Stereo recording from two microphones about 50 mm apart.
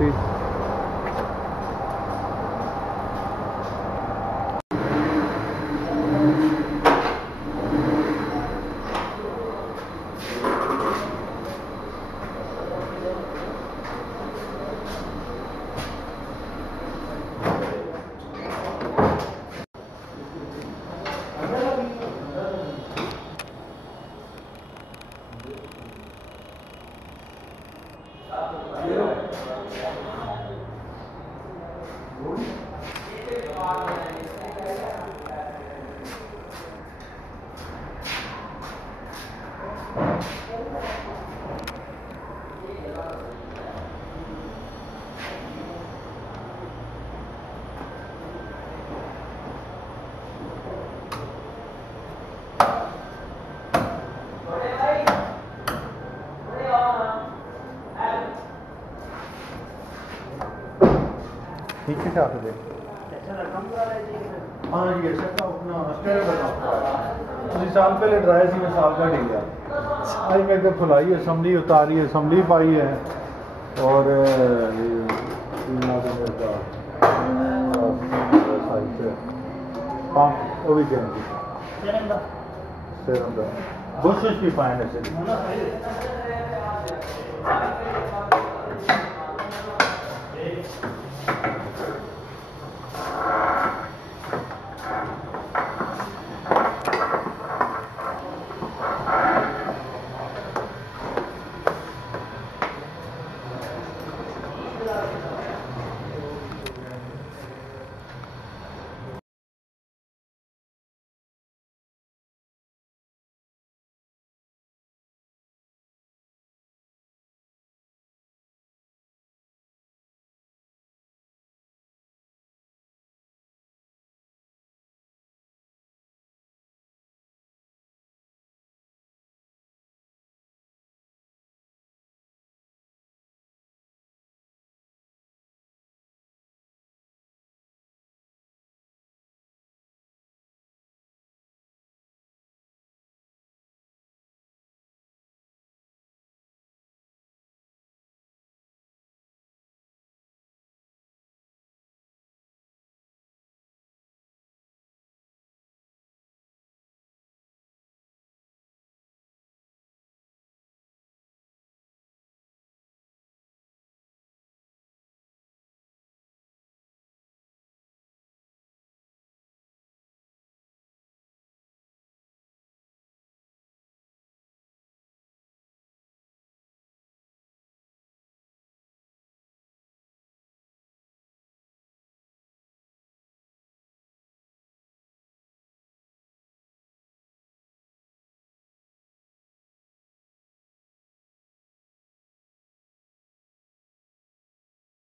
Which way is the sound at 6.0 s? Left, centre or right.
Centre.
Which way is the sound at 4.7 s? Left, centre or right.
Centre.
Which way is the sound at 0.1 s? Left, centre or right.
Centre.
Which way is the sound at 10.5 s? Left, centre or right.
Centre.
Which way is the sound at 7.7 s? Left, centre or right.
Centre.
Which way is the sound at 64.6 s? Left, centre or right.
Right.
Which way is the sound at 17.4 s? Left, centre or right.
Left.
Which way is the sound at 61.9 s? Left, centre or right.
Centre.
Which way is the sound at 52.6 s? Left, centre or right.
Centre.